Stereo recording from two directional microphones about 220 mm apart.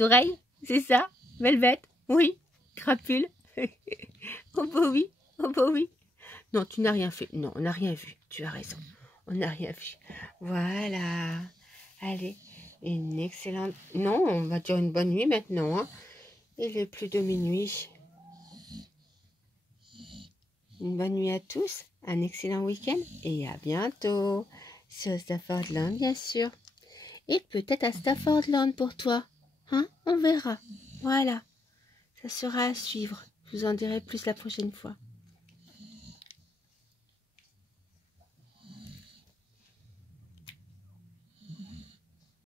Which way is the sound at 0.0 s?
10° left (ahead or behind).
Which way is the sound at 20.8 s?
15° left (ahead or behind).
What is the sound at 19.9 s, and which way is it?
Cat, 25° right (ahead or behind).